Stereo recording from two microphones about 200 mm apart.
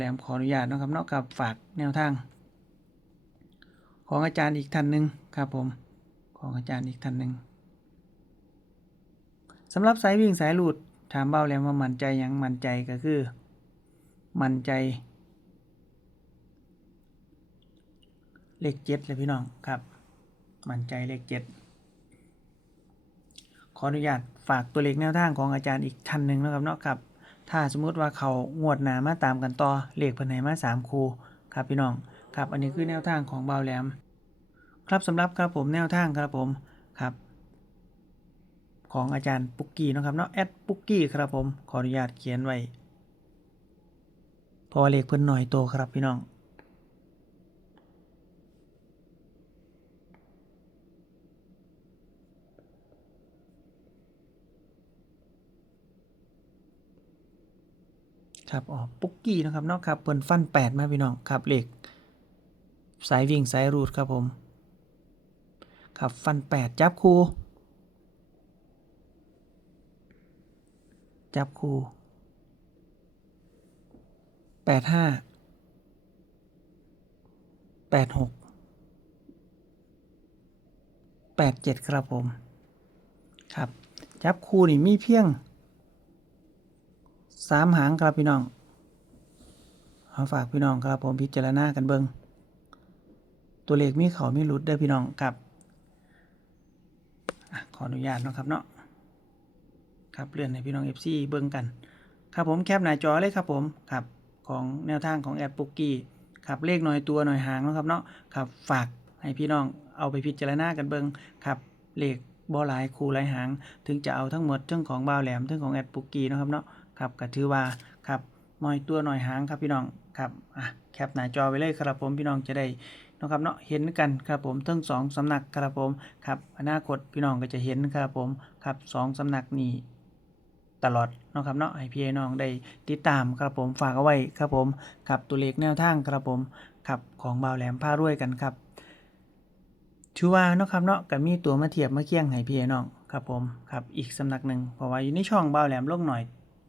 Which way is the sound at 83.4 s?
Centre (ahead or behind).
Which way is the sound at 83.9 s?
5° right (ahead or behind).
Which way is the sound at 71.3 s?
10° right (ahead or behind).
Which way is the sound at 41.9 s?
Centre (ahead or behind).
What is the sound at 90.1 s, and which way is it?
Speech, 20° right (ahead or behind).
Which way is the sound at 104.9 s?
Centre (ahead or behind).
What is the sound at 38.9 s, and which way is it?
Speech, 10° left (ahead or behind).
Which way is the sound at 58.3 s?
25° right (ahead or behind).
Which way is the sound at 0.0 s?
5° right (ahead or behind).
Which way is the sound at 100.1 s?
Centre (ahead or behind).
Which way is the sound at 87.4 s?
20° right (ahead or behind).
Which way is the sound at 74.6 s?
25° right (ahead or behind).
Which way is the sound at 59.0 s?
5° right (ahead or behind).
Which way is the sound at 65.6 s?
25° right (ahead or behind).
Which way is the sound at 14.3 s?
5° left (ahead or behind).